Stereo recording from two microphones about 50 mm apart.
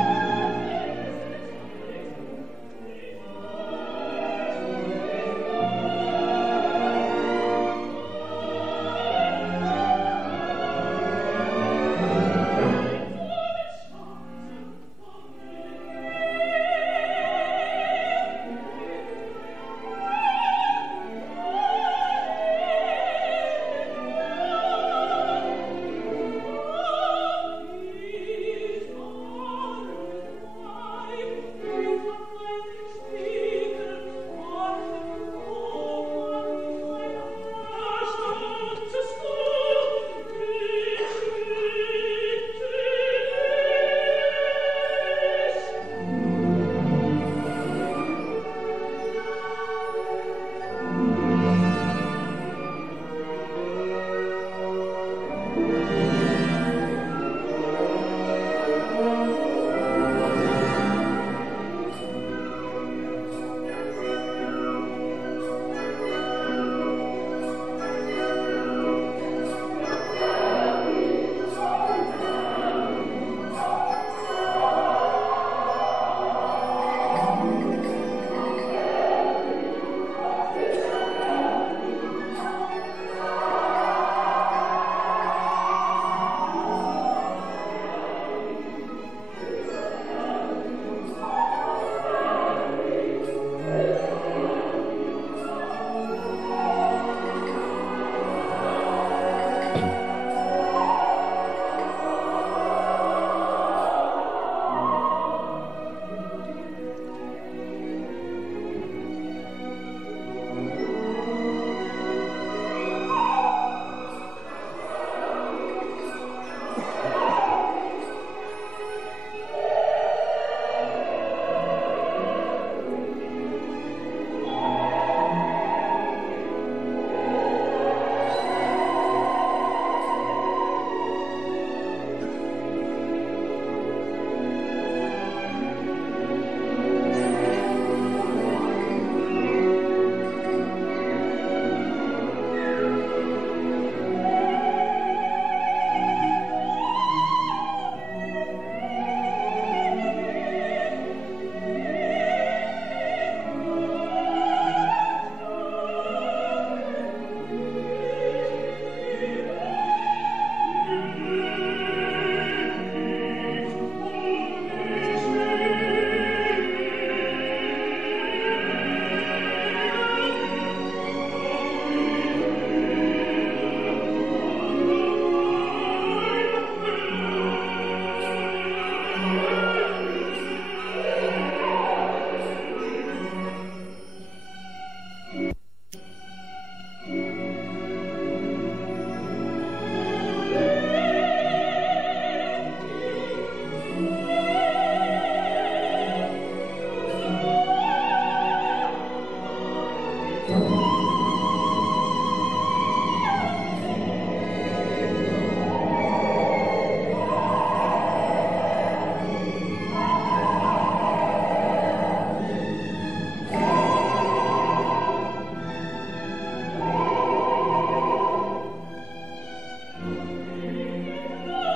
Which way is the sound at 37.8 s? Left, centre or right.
Centre.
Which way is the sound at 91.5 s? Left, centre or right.
Centre.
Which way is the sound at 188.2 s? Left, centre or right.
Left.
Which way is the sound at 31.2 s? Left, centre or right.
Centre.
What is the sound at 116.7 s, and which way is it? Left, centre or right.
Music, centre.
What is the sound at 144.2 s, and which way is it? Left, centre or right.
Music, centre.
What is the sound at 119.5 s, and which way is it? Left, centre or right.
Music, centre.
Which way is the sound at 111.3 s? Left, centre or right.
Centre.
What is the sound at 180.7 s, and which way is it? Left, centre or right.
Opera, centre.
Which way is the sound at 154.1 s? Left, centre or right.
Centre.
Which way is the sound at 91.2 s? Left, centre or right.
Left.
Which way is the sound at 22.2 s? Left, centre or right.
Centre.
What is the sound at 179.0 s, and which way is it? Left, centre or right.
Opera, centre.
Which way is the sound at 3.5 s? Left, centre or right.
Centre.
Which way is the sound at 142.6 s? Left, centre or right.
Centre.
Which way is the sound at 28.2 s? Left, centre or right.
Centre.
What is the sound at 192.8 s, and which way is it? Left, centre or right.
Music, centre.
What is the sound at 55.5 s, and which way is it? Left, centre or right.
Music, centre.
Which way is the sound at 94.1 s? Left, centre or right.
Centre.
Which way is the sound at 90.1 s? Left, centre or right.
Centre.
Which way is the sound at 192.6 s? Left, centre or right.
Left.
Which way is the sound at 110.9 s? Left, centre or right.
Centre.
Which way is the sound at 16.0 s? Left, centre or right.
Centre.